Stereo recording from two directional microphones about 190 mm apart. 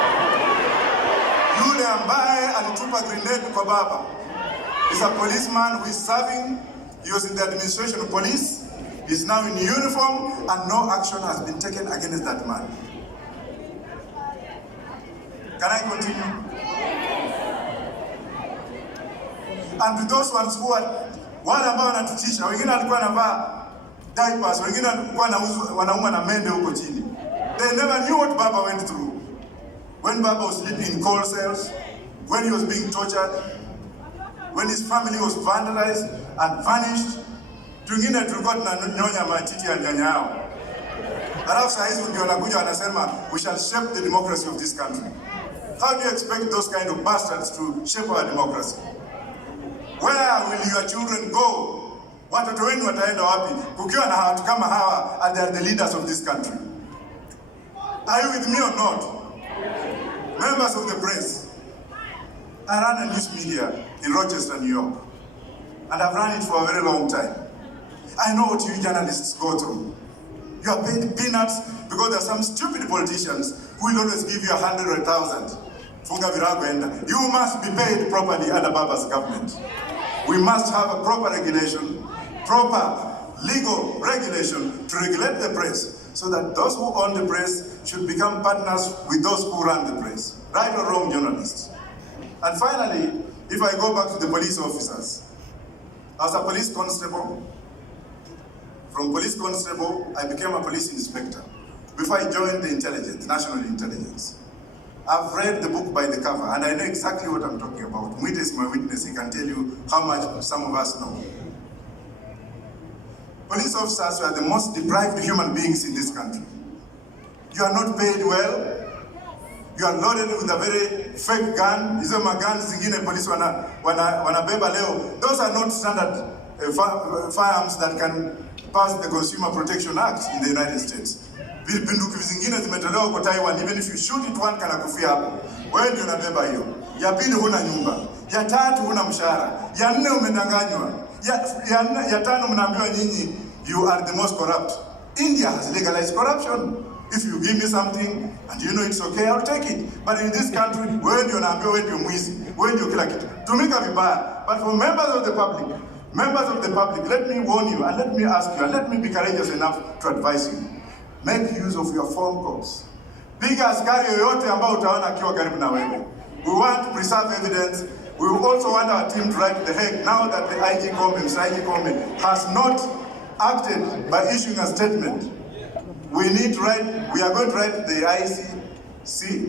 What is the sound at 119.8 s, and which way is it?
A man's voice, 15° right (ahead or behind).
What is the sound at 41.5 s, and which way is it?
A man's voice, 15° right (ahead or behind).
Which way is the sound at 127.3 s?
15° right (ahead or behind).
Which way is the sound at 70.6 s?
15° right (ahead or behind).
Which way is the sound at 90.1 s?
20° right (ahead or behind).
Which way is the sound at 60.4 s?
15° right (ahead or behind).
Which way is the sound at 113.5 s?
15° right (ahead or behind).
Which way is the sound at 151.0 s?
15° right (ahead or behind).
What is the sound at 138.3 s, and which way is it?
A man's voice, 20° right (ahead or behind).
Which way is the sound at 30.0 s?
15° right (ahead or behind).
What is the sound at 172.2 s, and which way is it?
A man's voice, 15° right (ahead or behind).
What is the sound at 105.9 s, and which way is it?
A man's voice, 20° right (ahead or behind).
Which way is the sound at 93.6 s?
15° right (ahead or behind).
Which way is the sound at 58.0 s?
15° right (ahead or behind).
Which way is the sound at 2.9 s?
15° right (ahead or behind).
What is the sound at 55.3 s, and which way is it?
A man's voice, 15° right (ahead or behind).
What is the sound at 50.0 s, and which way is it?
A man's voice, 15° right (ahead or behind).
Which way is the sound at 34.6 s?
15° right (ahead or behind).